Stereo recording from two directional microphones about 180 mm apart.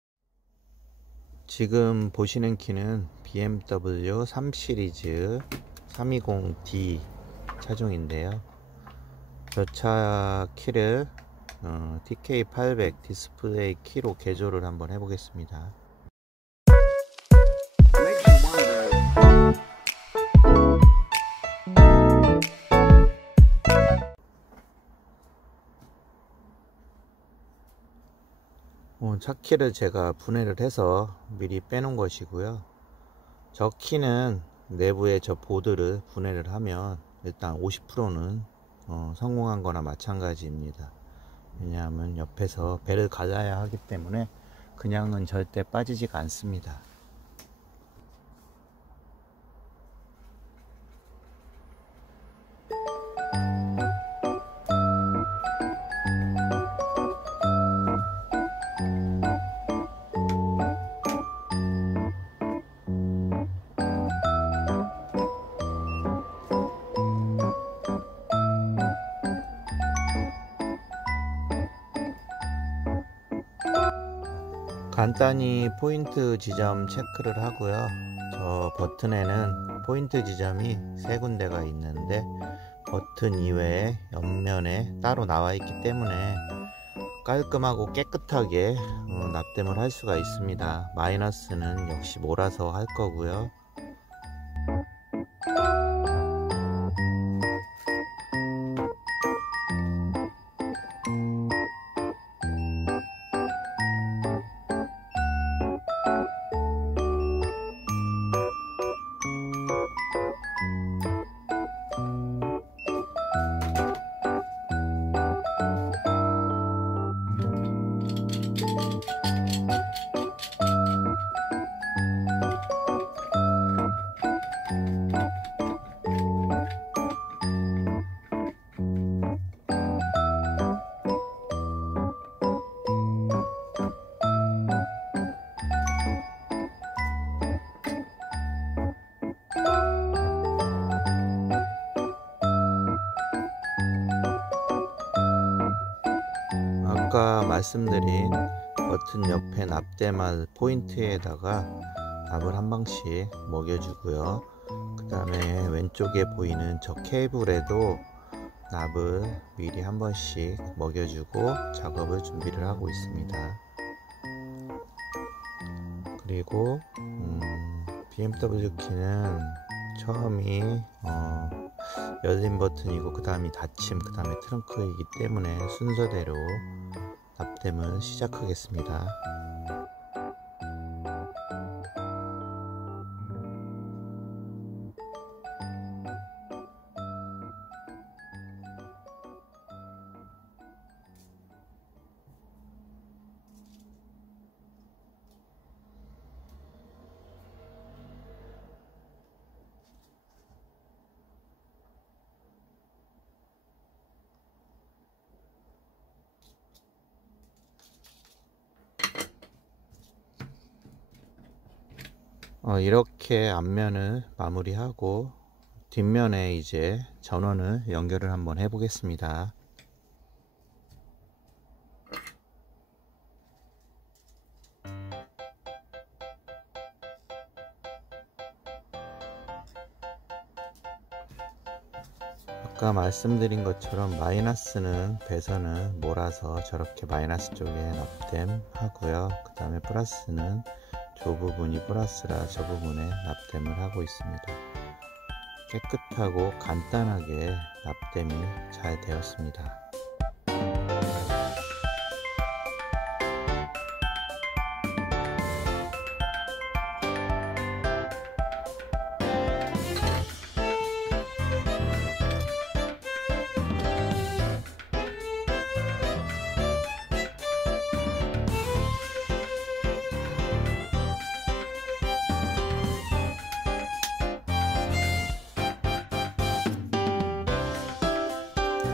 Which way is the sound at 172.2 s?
15° right (ahead or behind).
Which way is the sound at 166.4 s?
Centre (ahead or behind).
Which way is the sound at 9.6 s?
25° right (ahead or behind).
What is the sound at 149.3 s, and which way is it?
Speech, 20° right (ahead or behind).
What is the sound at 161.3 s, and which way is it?
Speech, centre (ahead or behind).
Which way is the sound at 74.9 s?
25° right (ahead or behind).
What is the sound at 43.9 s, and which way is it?
Speech, 10° right (ahead or behind).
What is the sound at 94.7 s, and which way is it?
Music, centre (ahead or behind).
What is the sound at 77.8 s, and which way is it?
Music, centre (ahead or behind).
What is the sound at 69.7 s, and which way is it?
Music, centre (ahead or behind).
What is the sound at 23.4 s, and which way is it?
Music, centre (ahead or behind).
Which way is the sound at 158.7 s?
15° right (ahead or behind).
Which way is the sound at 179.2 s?
Centre (ahead or behind).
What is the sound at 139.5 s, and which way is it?
Music, centre (ahead or behind).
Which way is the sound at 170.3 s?
15° right (ahead or behind).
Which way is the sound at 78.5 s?
20° right (ahead or behind).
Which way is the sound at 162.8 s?
20° right (ahead or behind).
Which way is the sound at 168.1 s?
15° right (ahead or behind).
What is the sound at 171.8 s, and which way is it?
Music, 15° right (ahead or behind).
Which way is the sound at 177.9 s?
15° right (ahead or behind).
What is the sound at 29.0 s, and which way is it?
Speech, 20° right (ahead or behind).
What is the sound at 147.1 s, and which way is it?
Speech, 15° right (ahead or behind).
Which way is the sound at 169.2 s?
Centre (ahead or behind).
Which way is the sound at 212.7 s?
20° right (ahead or behind).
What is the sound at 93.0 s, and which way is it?
Speech, 20° right (ahead or behind).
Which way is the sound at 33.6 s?
25° right (ahead or behind).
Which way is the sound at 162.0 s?
15° right (ahead or behind).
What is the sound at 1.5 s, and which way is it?
Speech, 20° right (ahead or behind).